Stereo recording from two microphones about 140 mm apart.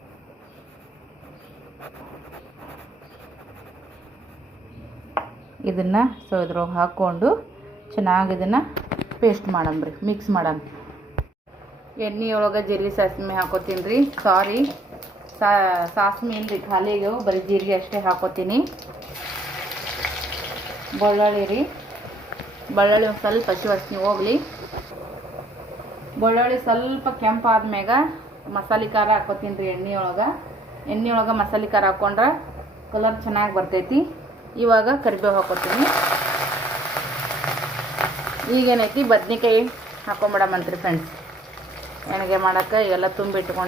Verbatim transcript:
ಇದನ್ನು ಸೊ ಇದ್ರೊಳಗೆ ಹಾಕ್ಕೊಂಡು ಚೆನ್ನಾಗಿ ಇದನ್ನು ಪೇಸ್ಟ್ ಮಾಡಂಬ್ರಿ, ಮಿಕ್ಸ್ ಮಾಡೋಣ. ಎಣ್ಣೆಯೊಳಗೆ ಜೀರಿಗೆ ಸಾಸಿವೆ ಹಾಕೋತೀನಿ ರೀ. ಸಾರಿ ಸಾಸಿವೆ ಇಲ್ರಿ, ಖಾಲಿಗೆ ಬರೀ ಜೀರಿಗೆ ಅಷ್ಟೇ ಹಾಕೋತೀನಿ. ಬೆಳ್ಳುಳ್ಳಿ ರೀ, ಬೆಳ್ಳುಳ್ಳಿ ಒಂದು ಸ್ವಲ್ಪ ಹಸಿ ವಾಸನೆ ಹೋಗಲಿ. ಬೆಳ್ಳುಳ್ಳಿ ಸ್ವಲ್ಪ ಕೆಂಪಾದ್ಮ್ಯಾಗ ಮಸಾಲೆ ಖಾರ ಹಾಕೋತೀನಿ ರೀ. ಎಣ್ಣೆಯೊಳಗೆ ಎಣ್ಣೆಯೊಳಗೆ ಮಸಾಲೆ ಖಾರ ಹಾಕ್ಕೊಂಡ್ರೆ ಕಲರ್ ಚೆನ್ನಾಗಿ ಬರ್ತೈತಿ. ಇವಾಗ ಕರಿಬೇವು ಹಾಕೋತೀನಿ. ಈಗೇನೈತಿ ಬದ್ನಿಕಾಯಿ ಹಾಕೊಂಬಿಡಮಂತ್ರಿ ಫ್ರೆಂಡ್ಸ್. ಎಣ್ಣೆಗೆ ಮಾಡೋಕ್ಕೆ ಇವೆಲ್ಲ ತುಂಬಿಟ್ಕೊಂಡು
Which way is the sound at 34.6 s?
35° right (ahead or behind).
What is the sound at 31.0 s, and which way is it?
A woman's voice, 45° right (ahead or behind).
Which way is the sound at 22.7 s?
30° right (ahead or behind).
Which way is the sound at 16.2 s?
25° right (ahead or behind).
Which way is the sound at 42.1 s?
30° right (ahead or behind).